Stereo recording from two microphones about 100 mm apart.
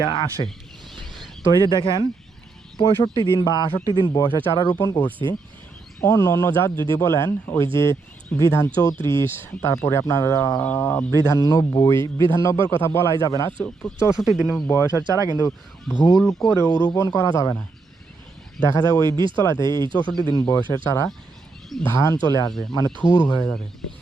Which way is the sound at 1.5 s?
45° left (ahead or behind).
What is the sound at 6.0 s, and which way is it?
Speech, 30° left (ahead or behind).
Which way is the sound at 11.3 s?
40° left (ahead or behind).